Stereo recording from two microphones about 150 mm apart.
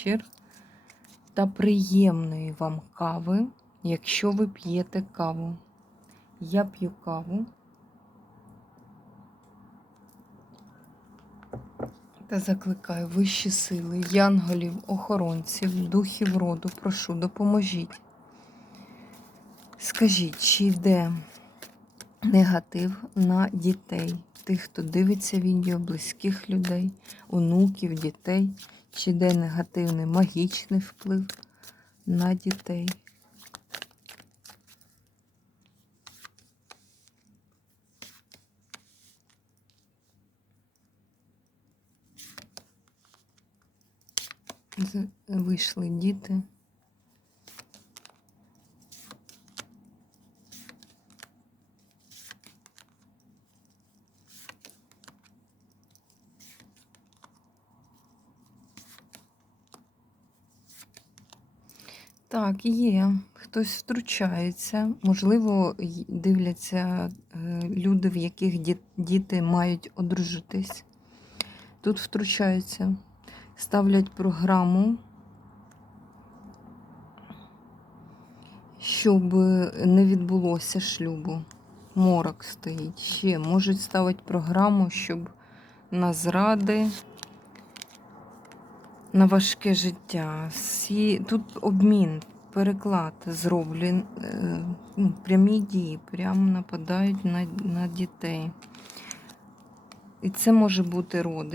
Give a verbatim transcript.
вечір та приємної вам кави, якщо ви п'єте каву. Я п'ю каву. Та закликаю вищі сили, янголів, охоронців, духів роду, прошу, допоможіть. Скажіть, чи йде негатив на дітей, тих, хто дивиться відео, близьких людей, онуків, дітей, чи йде негативний магічний вплив на дітей? Вийшли діти. Так, є. Хтось втручається. Можливо, дивляться люди, в яких діти мають одружитись. Тут втручаються. Ставлять програму, щоб не відбулося шлюбу. Морок стоїть. Ще можуть ставити програму, щоб на зради, на важке життя. Всі... Тут обмін, переклад зроблен, ну, прямі дії, прямо нападають на, на дітей. І це може бути роди.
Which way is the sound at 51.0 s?
15° left (ahead or behind).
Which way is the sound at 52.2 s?
10° left (ahead or behind).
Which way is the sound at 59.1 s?
10° left (ahead or behind).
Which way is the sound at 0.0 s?
15° right (ahead or behind).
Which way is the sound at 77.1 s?
30° left (ahead or behind).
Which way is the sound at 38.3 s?
20° left (ahead or behind).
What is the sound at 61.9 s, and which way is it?
Speech, 5° left (ahead or behind).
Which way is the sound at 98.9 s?
15° left (ahead or behind).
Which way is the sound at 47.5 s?
15° left (ahead or behind).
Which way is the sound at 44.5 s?
15° left (ahead or behind).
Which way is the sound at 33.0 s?
15° left (ahead or behind).